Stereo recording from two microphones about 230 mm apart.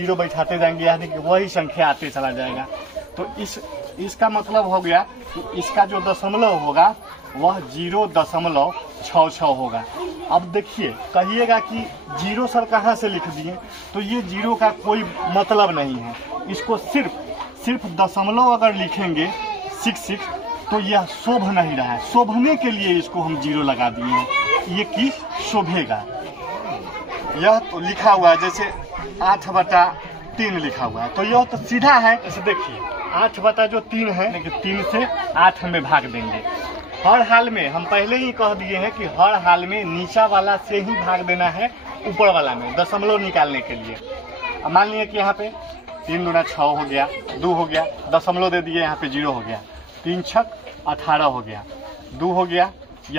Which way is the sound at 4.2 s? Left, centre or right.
Centre.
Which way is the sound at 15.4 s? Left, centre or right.
Centre.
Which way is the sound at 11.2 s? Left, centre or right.
Centre.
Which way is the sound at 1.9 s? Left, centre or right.
Centre.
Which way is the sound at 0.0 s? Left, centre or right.
Centre.